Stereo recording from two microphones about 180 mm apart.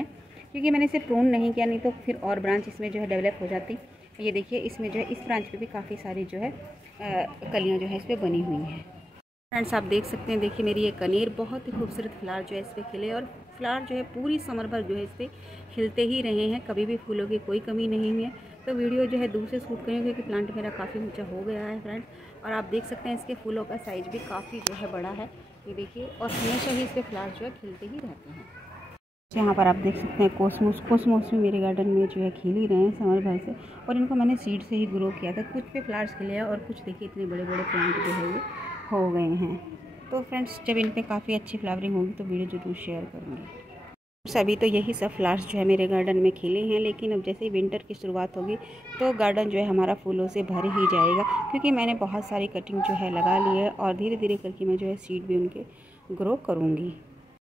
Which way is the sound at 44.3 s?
Centre (ahead or behind).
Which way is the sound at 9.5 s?
Centre (ahead or behind).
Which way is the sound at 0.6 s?
5° right (ahead or behind).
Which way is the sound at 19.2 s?
5° right (ahead or behind).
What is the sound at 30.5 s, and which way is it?
Speech, 10° left (ahead or behind).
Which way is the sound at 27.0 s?
5° left (ahead or behind).